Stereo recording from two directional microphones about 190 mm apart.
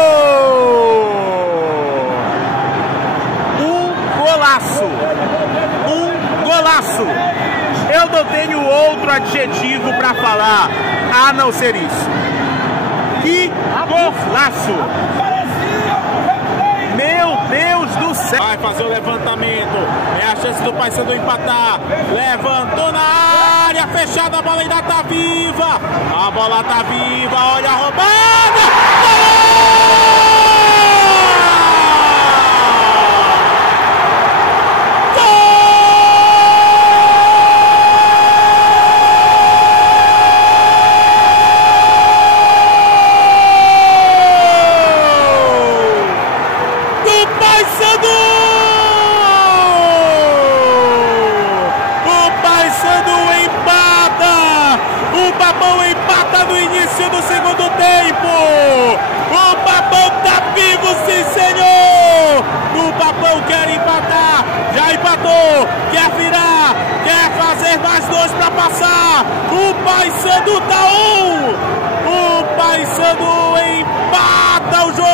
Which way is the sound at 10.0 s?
15° left (ahead or behind).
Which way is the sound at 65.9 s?
30° left (ahead or behind).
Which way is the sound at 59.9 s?
30° left (ahead or behind).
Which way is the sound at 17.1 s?
15° left (ahead or behind).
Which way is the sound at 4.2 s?
15° left (ahead or behind).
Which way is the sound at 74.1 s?
30° left (ahead or behind).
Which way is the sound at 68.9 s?
30° left (ahead or behind).